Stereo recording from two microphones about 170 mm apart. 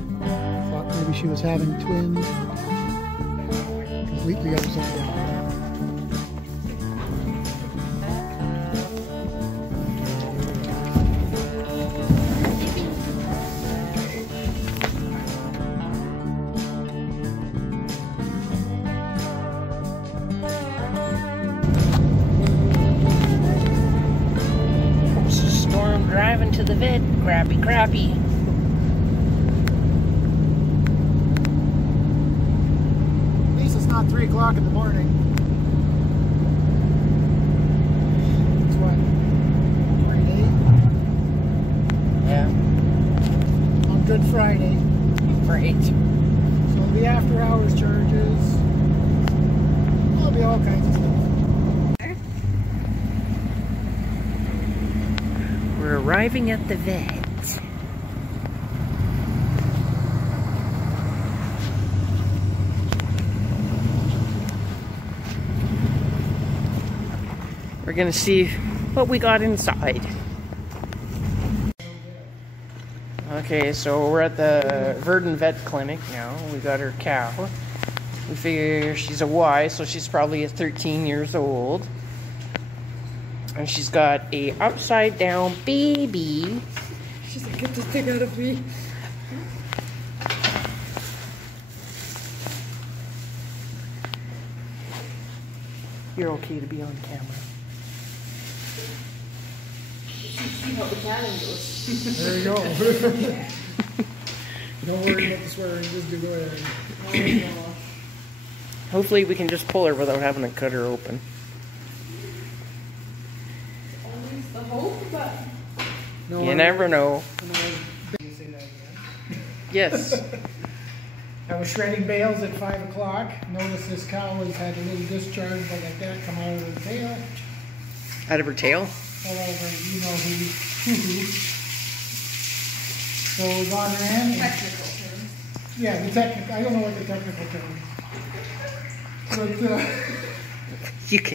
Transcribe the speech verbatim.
Thought maybe she was having twins. Completely upside down. Storm driving to the vet. Crappy, crappy. Not three o'clock in the morning. It's what? Friday? Yeah. On Good Friday. Great. So the after hours charges. There'll be all kinds of stuff. We're arriving at the vet. We're gonna see what we got inside. Okay, so we're at the Verdon Vet Clinic now. We got her cow. We figure she's a Y, so she's probably thirteen years old. And she's got a upside down baby. She's like, get this thing out of me. You're okay to be on camera. See how the cabin goes. There you go. Don't worry about the swearing, just do go ahead. Hopefully we can just pull her without having to cut her open. Always the hope, but... No, you never know. Can you say that again? Yes. I was shredding bales at five o'clock. Notice this cow has had a little discharge like that come out of her tail. Out of her tail? All over, you know who. So we got her in. Technical terms. Yeah, the technical. I don't know what the technical term is. But uh, you can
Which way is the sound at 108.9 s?
10° right (ahead or behind).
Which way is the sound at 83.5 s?
5° right (ahead or behind).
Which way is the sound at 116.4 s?
10° right (ahead or behind).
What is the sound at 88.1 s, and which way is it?
Speech, 65° right (ahead or behind).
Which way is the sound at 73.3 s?
Centre (ahead or behind).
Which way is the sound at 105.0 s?
10° right (ahead or behind).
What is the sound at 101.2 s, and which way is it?
Speech, 5° left (ahead or behind).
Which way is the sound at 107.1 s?
Centre (ahead or behind).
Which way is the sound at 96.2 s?
15° left (ahead or behind).